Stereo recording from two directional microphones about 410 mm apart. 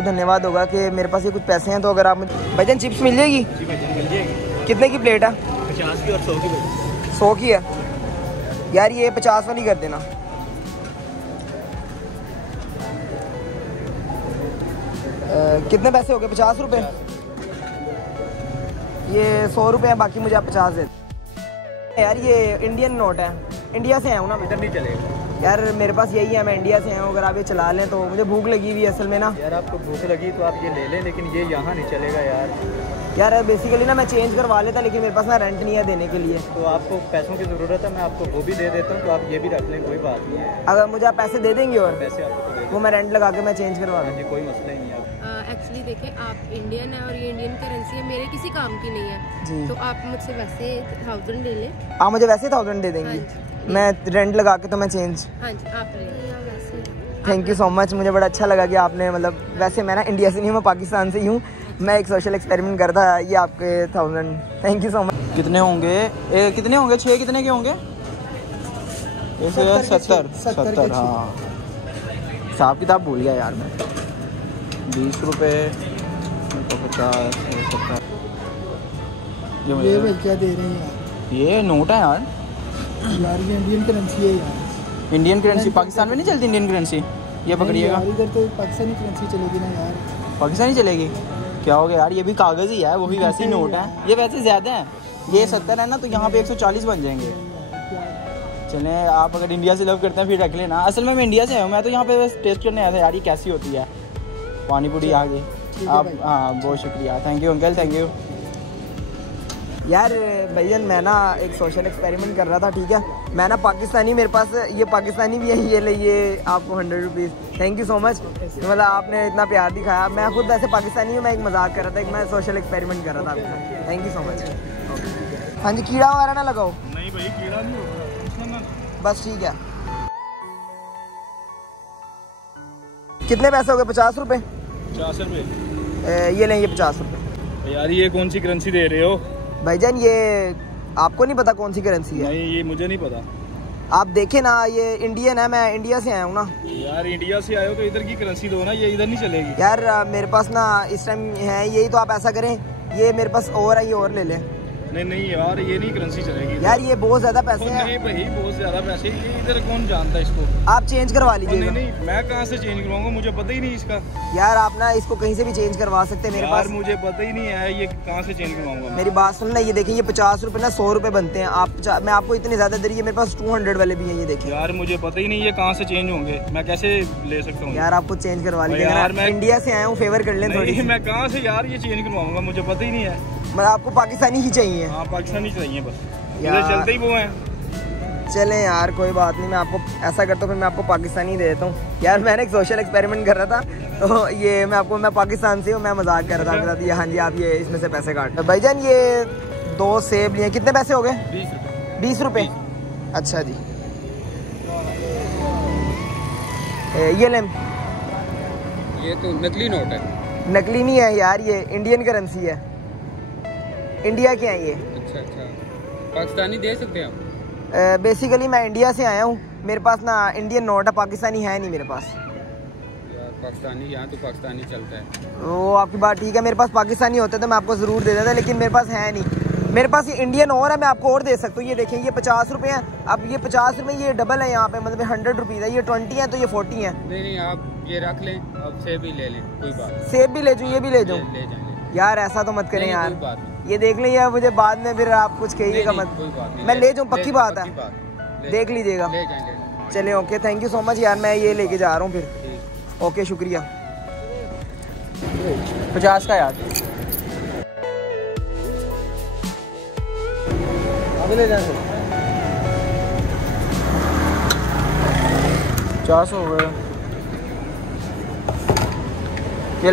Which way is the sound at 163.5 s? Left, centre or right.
Left.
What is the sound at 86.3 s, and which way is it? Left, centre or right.
A man's voice, left.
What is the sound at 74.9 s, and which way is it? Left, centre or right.
Speech, centre.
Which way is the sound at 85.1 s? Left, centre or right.
Left.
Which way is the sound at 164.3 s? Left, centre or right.
Centre.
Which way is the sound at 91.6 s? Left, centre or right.
Centre.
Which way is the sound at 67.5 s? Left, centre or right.
Centre.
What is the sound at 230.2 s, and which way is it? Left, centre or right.
Speech, centre.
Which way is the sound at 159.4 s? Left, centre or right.
Left.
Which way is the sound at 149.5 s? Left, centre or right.
Centre.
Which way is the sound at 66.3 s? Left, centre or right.
Left.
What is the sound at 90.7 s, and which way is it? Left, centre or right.
Speech, left.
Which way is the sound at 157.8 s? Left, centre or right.
Centre.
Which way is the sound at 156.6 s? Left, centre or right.
Centre.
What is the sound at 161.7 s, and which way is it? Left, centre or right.
Speech, left.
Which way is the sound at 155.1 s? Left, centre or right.
Left.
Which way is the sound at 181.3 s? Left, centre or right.
Left.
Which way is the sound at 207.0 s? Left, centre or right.
Centre.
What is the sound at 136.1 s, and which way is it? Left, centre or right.
Speech, centre.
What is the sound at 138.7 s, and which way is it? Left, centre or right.
Speech, left.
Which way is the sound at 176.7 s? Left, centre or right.
Left.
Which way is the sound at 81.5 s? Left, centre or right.
Centre.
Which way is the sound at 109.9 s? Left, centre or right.
Centre.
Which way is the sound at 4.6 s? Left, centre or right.
Centre.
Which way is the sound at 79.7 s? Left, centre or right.
Centre.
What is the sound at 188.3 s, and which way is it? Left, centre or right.
Speech, centre.